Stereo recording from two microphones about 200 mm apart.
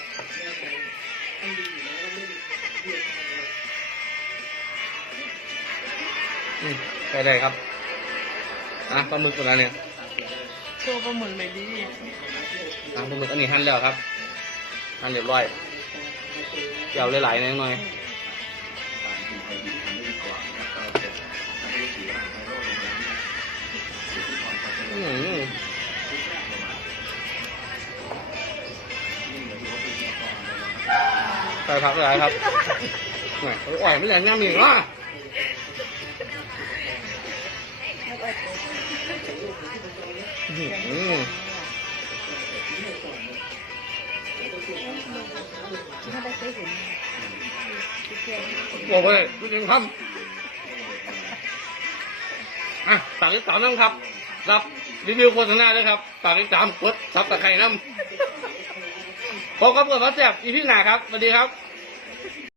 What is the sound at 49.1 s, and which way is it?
A man's voice, 20° right (ahead or behind).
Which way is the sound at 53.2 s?
20° right (ahead or behind).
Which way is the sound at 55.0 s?
20° right (ahead or behind).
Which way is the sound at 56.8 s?
20° right (ahead or behind).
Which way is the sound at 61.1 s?
20° right (ahead or behind).